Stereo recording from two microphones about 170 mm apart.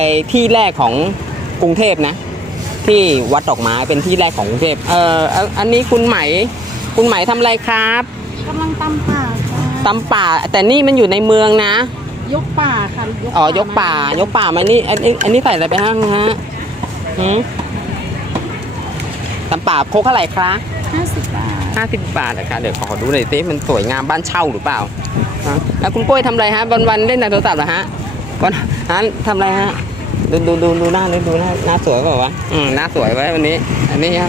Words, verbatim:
ในที่แรกของกรุงเทพนะที่วัดดอกไม้เป็นที่แรกของกรุงเทพเอ่ออันนี้คุณไหมคุณไหมทำอะไรครับกำลังตำป่าตำป่าแต่นี่มันอยู่ในเมืองนะยกป่าค่ะอ๋อยกป่ายกป่ามานี่อันนี้อันนี้ใส่อะไรไปฮะฮะหืมตำป่าโคกเท่าไหร่คะห้าสิบบาทห้าสิบบาทนะคะเดี๋ยวขอดูหน่อยสิมันสวยงามบ้านเช่าหรือเปล่าแล้วคุณกล้วยทำอะไรฮะวันวันเล่นในโทรศัพท์เหรอฮะวันนั้นทำอะไรฮะดูดูดูดูหน้าดูหน้าหน้าสวยเปล่าวะอืมหน้าสวยไว้วันนี้อันนี้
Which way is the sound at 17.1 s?
40° right (ahead or behind).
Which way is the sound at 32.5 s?
20° right (ahead or behind).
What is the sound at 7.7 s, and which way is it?
Speech, 10° right (ahead or behind).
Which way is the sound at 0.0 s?
40° right (ahead or behind).